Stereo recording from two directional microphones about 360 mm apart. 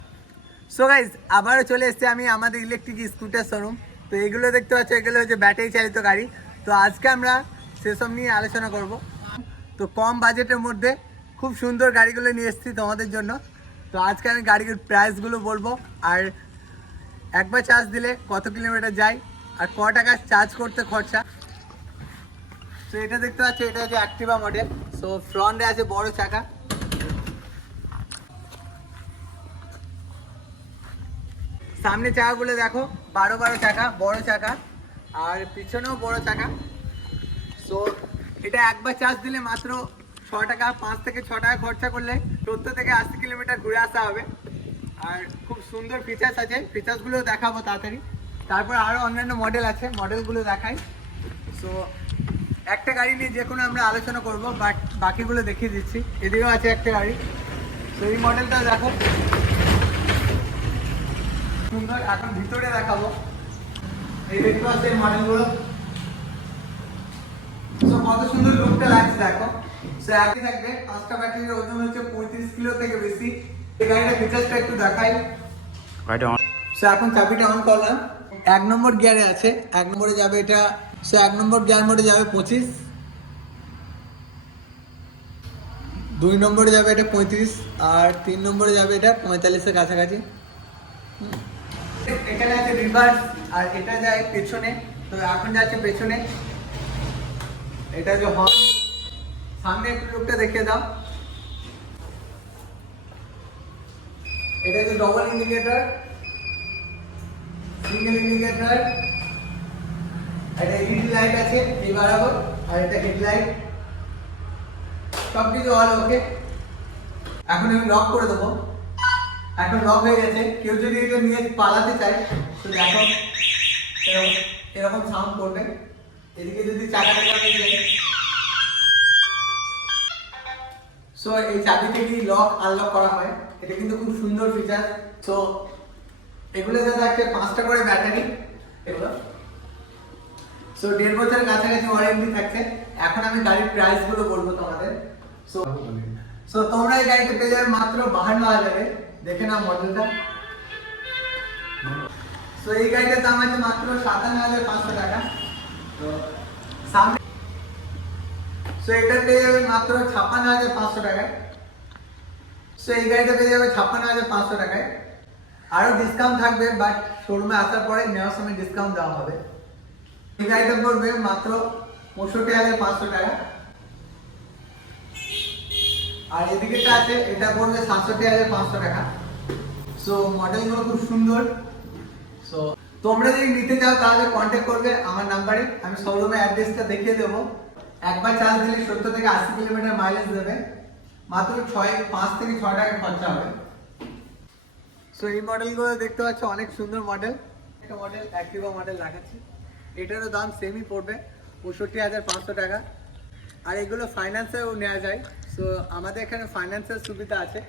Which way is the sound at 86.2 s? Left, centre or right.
Centre.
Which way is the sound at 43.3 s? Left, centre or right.
Centre.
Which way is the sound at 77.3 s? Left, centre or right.
Centre.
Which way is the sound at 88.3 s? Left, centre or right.
Right.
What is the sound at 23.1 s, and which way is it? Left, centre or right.
Speech, centre.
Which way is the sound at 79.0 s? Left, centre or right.
Centre.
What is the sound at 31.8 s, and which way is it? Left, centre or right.
Speech, centre.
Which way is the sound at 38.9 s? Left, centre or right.
Centre.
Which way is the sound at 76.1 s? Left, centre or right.
Centre.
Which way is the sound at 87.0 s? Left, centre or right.
Right.